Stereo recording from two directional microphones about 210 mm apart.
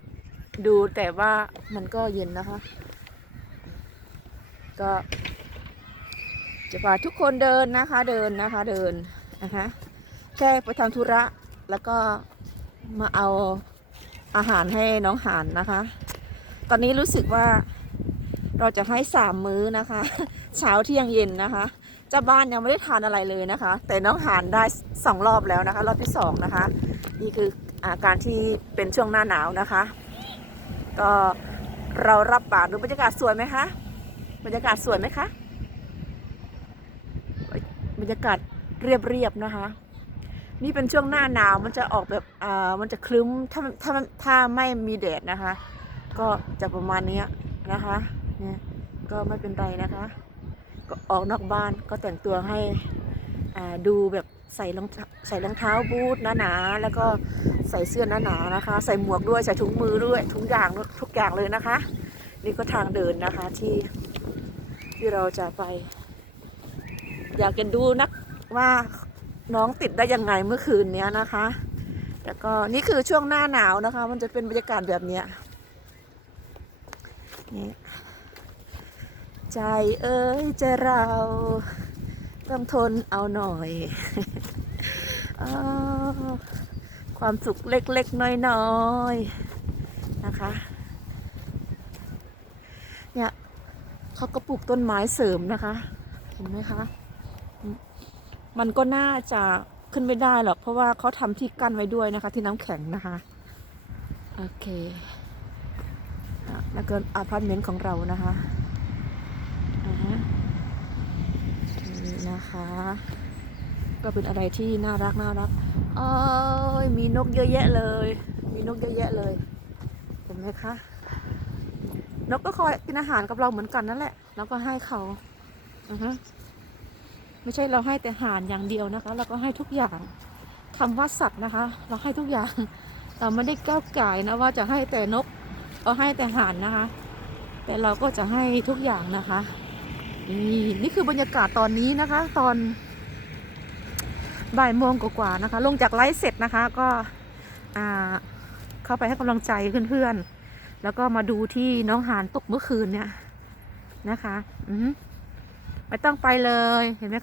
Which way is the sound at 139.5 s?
25° left (ahead or behind).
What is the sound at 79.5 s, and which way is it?
Speech, 15° right (ahead or behind).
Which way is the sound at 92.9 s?
15° right (ahead or behind).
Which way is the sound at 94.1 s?
15° right (ahead or behind).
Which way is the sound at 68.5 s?
15° right (ahead or behind).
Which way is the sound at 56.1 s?
10° right (ahead or behind).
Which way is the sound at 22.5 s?
25° right (ahead or behind).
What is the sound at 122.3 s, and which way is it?
Speech, 10° right (ahead or behind).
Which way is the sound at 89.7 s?
35° right (ahead or behind).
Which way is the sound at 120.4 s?
15° right (ahead or behind).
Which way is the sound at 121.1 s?
30° right (ahead or behind).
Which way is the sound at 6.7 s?
15° right (ahead or behind).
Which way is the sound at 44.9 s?
15° right (ahead or behind).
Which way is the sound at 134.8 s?
20° right (ahead or behind).